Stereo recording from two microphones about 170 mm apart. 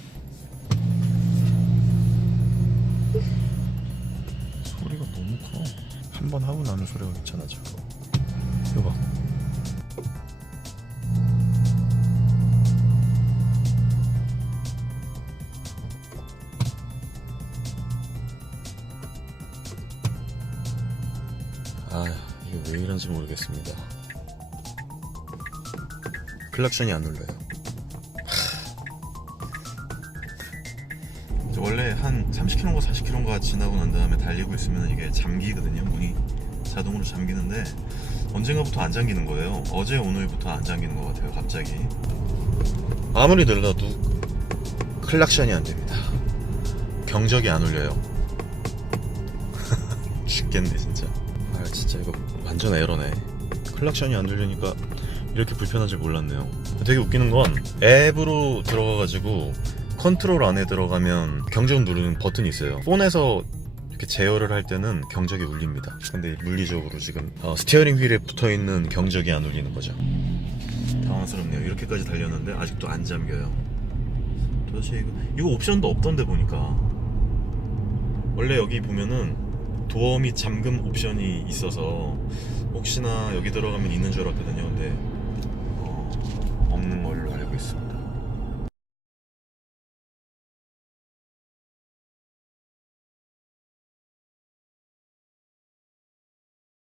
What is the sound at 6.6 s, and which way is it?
Speech, centre (ahead or behind).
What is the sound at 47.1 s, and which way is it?
Speech, 25° right (ahead or behind).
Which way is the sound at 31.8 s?
15° right (ahead or behind).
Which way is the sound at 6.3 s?
15° right (ahead or behind).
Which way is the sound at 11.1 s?
Centre (ahead or behind).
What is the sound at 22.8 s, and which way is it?
Speech, 30° right (ahead or behind).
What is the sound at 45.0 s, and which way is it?
Speech, 25° right (ahead or behind).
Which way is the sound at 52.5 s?
40° right (ahead or behind).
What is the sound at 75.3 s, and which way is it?
Speech, 15° right (ahead or behind).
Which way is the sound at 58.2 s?
35° right (ahead or behind).